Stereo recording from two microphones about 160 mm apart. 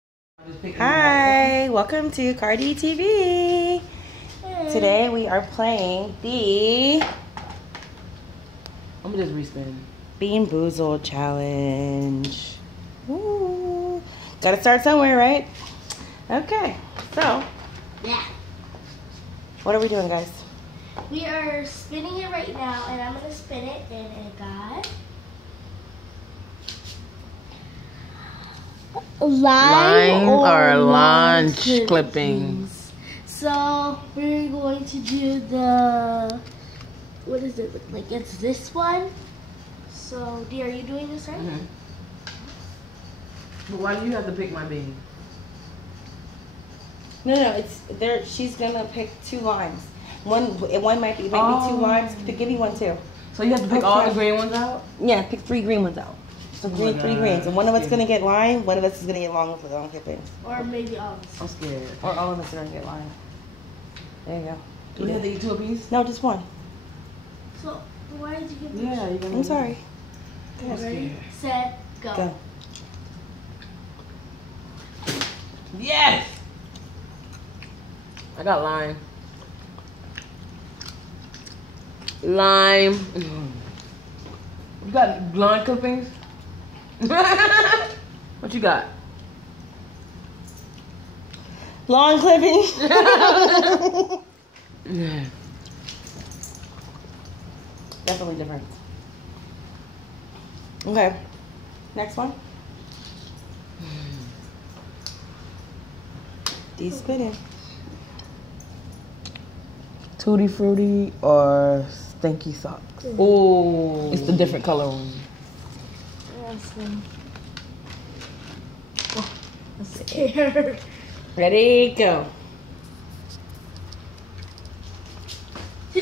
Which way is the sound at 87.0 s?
15° right (ahead or behind).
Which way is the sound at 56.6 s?
40° left (ahead or behind).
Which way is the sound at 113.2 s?
55° left (ahead or behind).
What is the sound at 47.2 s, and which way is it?
Speech, 50° left (ahead or behind).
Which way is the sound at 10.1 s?
45° left (ahead or behind).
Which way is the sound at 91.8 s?
45° left (ahead or behind).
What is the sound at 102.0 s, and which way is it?
Speech, 35° left (ahead or behind).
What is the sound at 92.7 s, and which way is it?
Speech, 25° right (ahead or behind).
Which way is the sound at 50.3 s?
45° left (ahead or behind).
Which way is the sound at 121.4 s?
55° left (ahead or behind).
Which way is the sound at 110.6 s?
10° left (ahead or behind).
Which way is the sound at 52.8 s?
40° left (ahead or behind).